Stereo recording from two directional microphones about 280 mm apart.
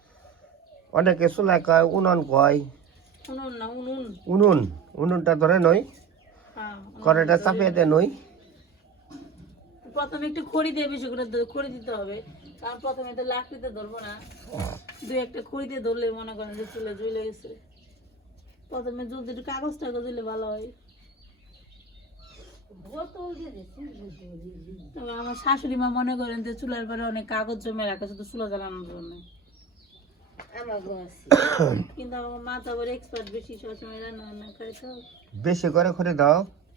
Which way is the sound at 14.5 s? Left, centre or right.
Centre.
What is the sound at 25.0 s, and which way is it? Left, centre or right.
A woman's voice, left.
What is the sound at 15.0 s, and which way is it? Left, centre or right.
Speech, left.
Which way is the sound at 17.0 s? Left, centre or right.
Left.